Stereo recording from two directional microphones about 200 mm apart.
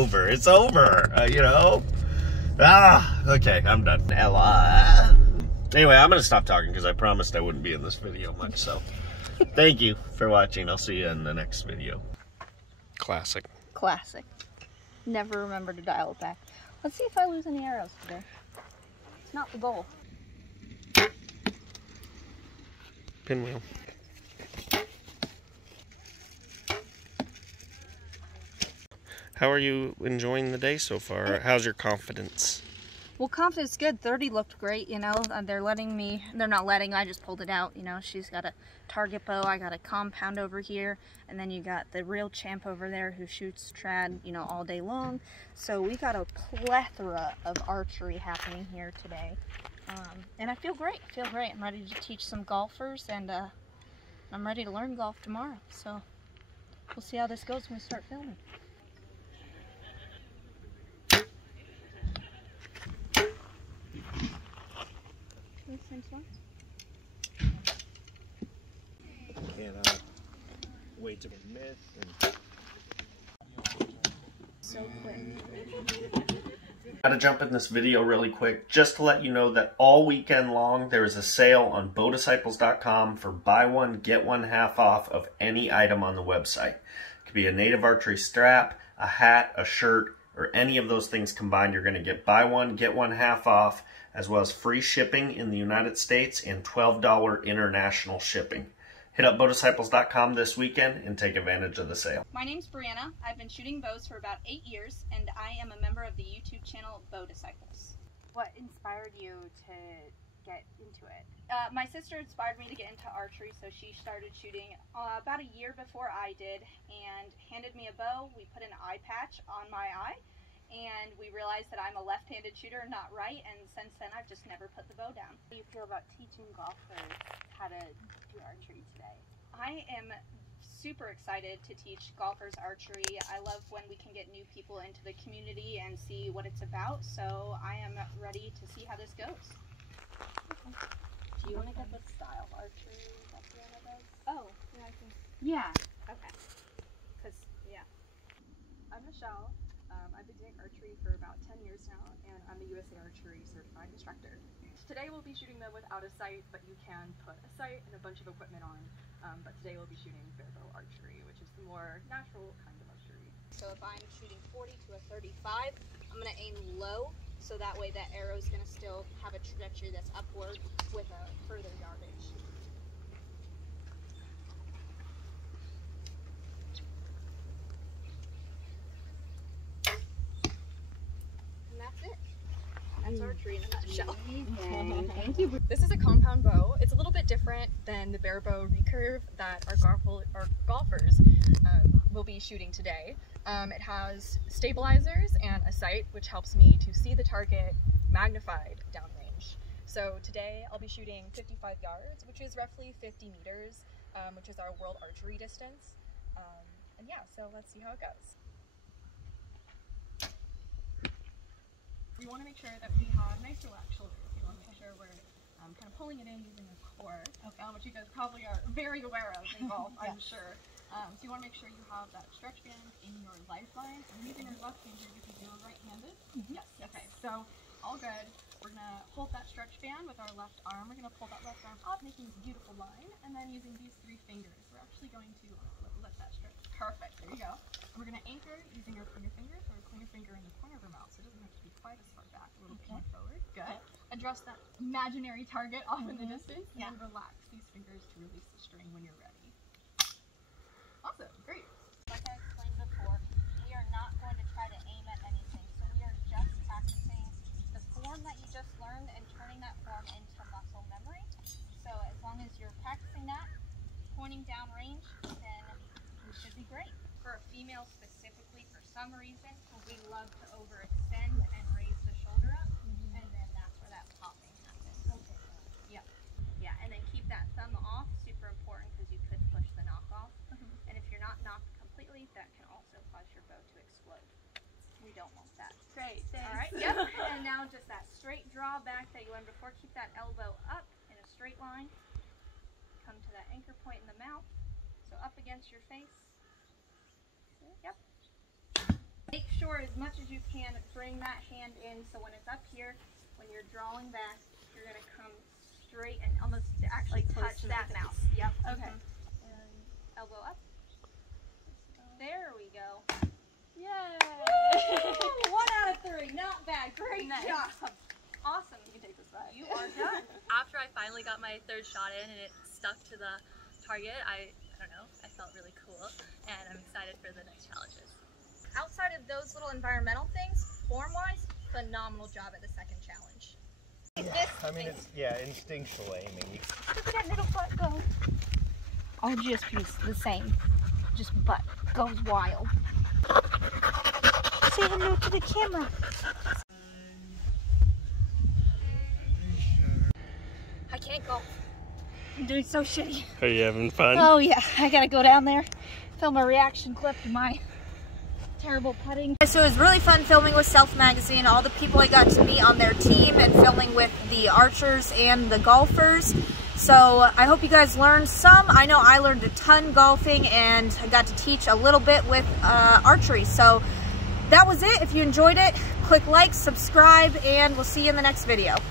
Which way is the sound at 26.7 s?
5° left (ahead or behind).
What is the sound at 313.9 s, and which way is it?
Clapping, 10° left (ahead or behind).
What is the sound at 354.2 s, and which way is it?
A woman's voice, 30° left (ahead or behind).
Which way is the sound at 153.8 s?
5° right (ahead or behind).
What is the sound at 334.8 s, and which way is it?
Speech, 10° left (ahead or behind).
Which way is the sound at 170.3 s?
20° left (ahead or behind).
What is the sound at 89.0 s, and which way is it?
Speech, 15° right (ahead or behind).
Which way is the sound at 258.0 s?
Centre (ahead or behind).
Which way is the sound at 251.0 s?
5° left (ahead or behind).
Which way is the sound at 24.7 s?
5° left (ahead or behind).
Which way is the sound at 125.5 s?
15° left (ahead or behind).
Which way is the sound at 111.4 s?
10° right (ahead or behind).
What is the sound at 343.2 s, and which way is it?
Pant, 25° left (ahead or behind).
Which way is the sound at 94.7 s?
15° right (ahead or behind).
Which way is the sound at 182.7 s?
5° right (ahead or behind).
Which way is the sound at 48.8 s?
10° right (ahead or behind).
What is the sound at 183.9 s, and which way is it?
Speech, centre (ahead or behind).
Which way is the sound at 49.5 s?
Centre (ahead or behind).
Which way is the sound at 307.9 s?
5° left (ahead or behind).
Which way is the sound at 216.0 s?
5° left (ahead or behind).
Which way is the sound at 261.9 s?
Centre (ahead or behind).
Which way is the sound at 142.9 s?
60° left (ahead or behind).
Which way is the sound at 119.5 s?
10° right (ahead or behind).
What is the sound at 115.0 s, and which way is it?
Speech, 10° right (ahead or behind).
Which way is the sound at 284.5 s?
5° left (ahead or behind).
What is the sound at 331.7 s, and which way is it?
Speech, 5° right (ahead or behind).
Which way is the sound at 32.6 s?
20° left (ahead or behind).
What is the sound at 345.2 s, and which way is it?
Speech, 10° left (ahead or behind).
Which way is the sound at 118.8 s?
10° right (ahead or behind).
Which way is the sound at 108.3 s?
15° left (ahead or behind).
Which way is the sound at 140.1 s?
10° right (ahead or behind).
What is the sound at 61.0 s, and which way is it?
Arrow, centre (ahead or behind).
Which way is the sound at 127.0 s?
5° right (ahead or behind).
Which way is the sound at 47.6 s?
5° right (ahead or behind).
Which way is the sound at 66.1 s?
45° right (ahead or behind).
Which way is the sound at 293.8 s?
5° left (ahead or behind).